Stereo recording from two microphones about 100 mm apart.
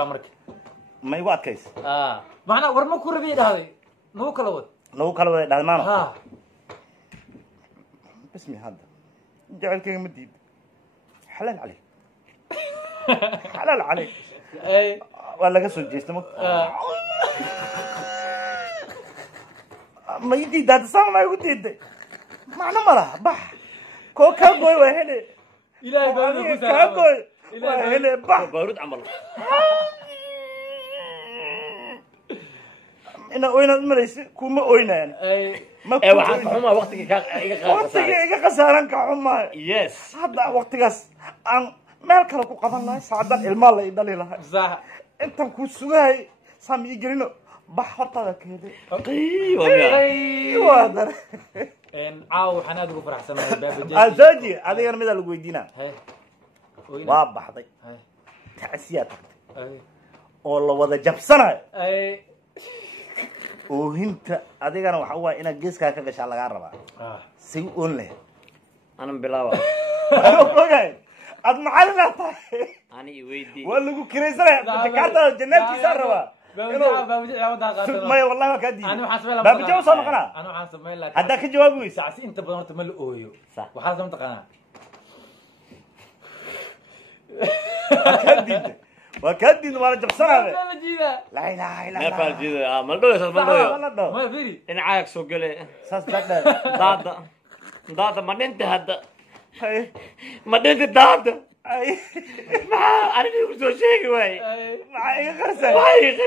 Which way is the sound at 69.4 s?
40° left (ahead or behind).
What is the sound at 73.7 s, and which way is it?
Speech, 25° right (ahead or behind).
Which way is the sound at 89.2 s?
25° right (ahead or behind).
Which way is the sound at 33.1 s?
35° right (ahead or behind).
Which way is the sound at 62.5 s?
40° left (ahead or behind).